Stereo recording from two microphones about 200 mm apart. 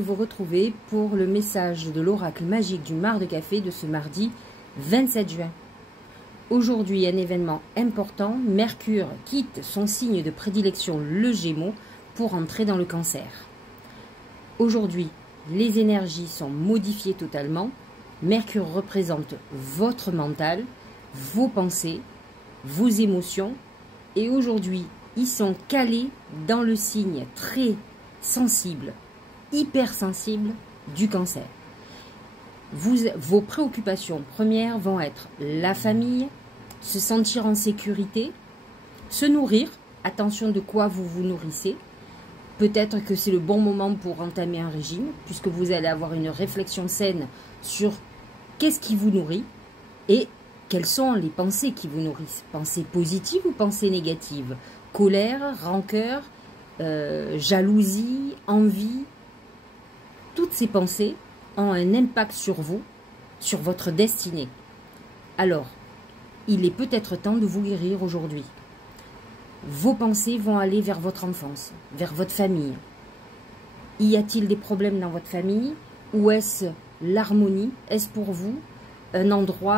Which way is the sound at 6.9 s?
10° left (ahead or behind).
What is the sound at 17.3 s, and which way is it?
A woman's voice, 10° left (ahead or behind).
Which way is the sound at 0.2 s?
10° left (ahead or behind).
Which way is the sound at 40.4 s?
10° left (ahead or behind).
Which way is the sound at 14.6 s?
15° left (ahead or behind).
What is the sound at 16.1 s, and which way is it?
Speech, 30° left (ahead or behind).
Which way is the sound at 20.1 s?
10° left (ahead or behind).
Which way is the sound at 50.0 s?
10° left (ahead or behind).